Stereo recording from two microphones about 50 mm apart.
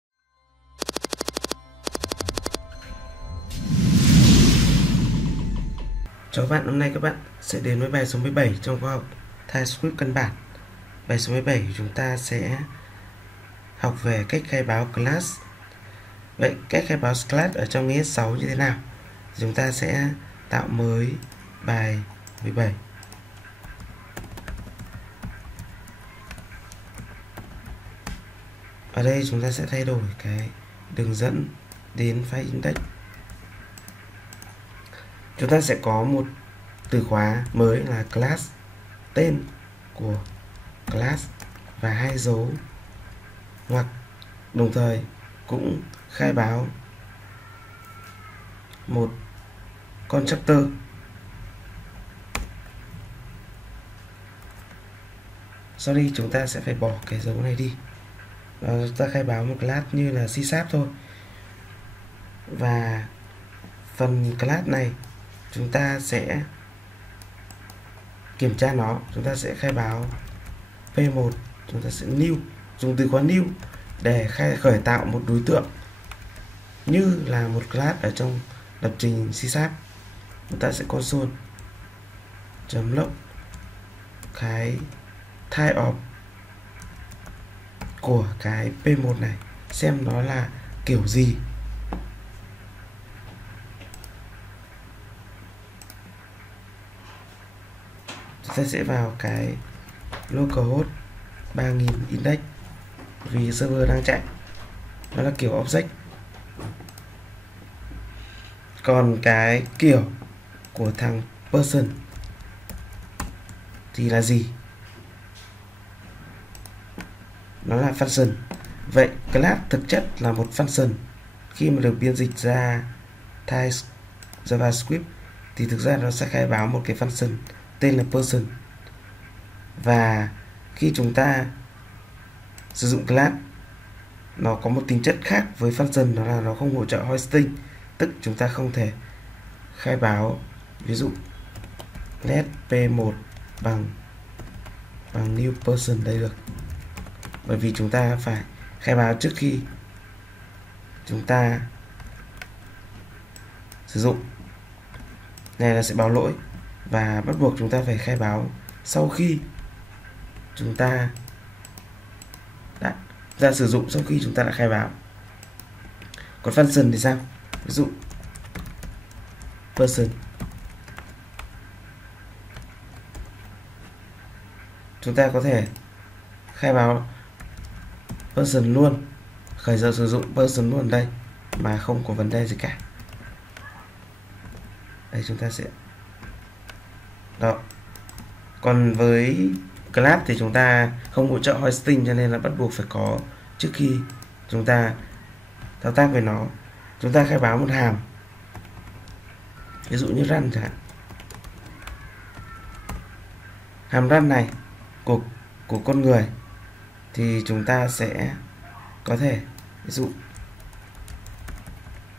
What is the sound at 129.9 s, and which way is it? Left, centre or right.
Speech, centre.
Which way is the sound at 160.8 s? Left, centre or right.
Centre.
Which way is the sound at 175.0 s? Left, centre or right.
Centre.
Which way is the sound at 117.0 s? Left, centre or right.
Centre.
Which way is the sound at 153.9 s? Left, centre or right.
Centre.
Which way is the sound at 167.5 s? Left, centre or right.
Right.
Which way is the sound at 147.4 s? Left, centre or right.
Centre.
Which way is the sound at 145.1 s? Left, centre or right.
Centre.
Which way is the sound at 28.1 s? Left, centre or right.
Centre.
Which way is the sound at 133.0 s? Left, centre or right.
Centre.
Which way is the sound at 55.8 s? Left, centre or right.
Centre.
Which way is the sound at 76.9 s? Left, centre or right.
Centre.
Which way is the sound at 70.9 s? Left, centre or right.
Centre.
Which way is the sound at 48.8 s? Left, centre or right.
Centre.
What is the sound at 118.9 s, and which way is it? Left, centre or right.
Speech, centre.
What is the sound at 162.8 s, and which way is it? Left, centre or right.
Speech, centre.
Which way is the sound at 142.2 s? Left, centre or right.
Centre.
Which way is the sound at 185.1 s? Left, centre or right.
Centre.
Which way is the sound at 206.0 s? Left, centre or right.
Centre.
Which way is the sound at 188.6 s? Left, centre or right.
Centre.